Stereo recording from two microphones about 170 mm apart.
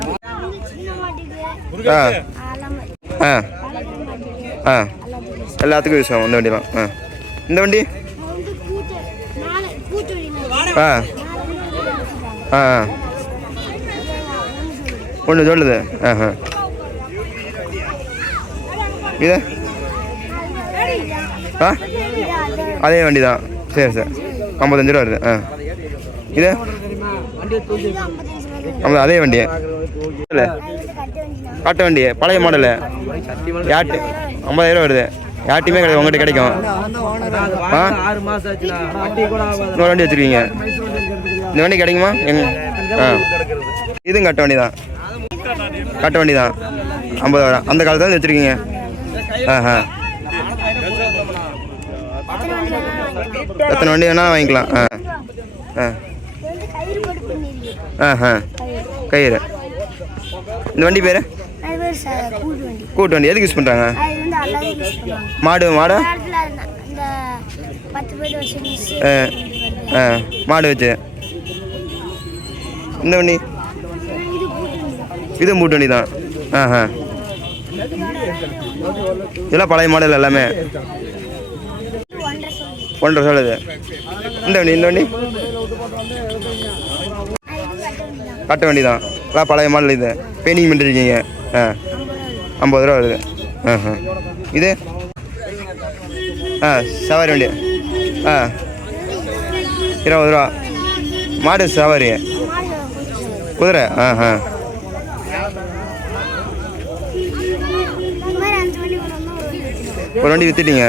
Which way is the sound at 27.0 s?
50° left (ahead or behind).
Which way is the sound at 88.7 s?
10° right (ahead or behind).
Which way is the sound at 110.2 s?
15° right (ahead or behind).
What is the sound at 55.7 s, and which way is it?
Speech, 10° right (ahead or behind).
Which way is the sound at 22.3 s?
10° right (ahead or behind).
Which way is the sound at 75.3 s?
20° right (ahead or behind).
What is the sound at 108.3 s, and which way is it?
Vehicle, 15° right (ahead or behind).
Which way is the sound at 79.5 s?
15° right (ahead or behind).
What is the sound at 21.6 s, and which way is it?
A man's voice, 15° right (ahead or behind).